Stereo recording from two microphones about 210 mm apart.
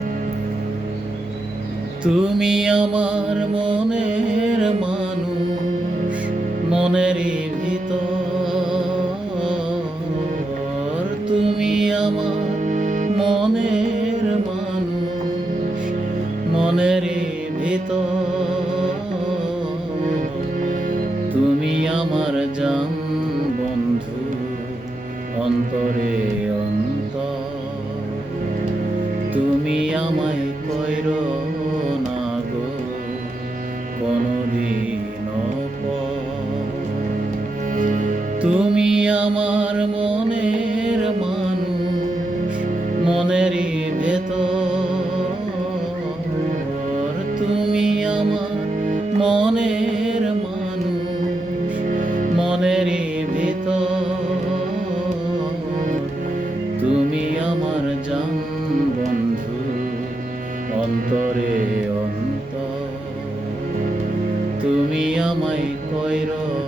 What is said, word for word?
তুমি আমার মনের মানুষ, মনের ভিতর তুমি আমার মনের মানুষ, মনের ভিতর তুমি আমার জান বন্ধু, অন্তরে অন্তর তুমি আমায় কইরো না গো কোনদিন তুমি আমার মনের মানুষ, মনের ভেতর তুমি আমার মনের মানুষ, মনের ভিতর তুমি আমার জান বন্ধু, অন্তরে অন্তর তুমি আমায় কইরো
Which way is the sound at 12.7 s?
35° right (ahead or behind).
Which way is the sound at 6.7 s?
5° right (ahead or behind).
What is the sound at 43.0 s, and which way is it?
Music, 5° right (ahead or behind).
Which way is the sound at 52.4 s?
5° right (ahead or behind).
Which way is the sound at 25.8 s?
40° right (ahead or behind).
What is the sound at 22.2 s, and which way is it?
Music, 5° right (ahead or behind).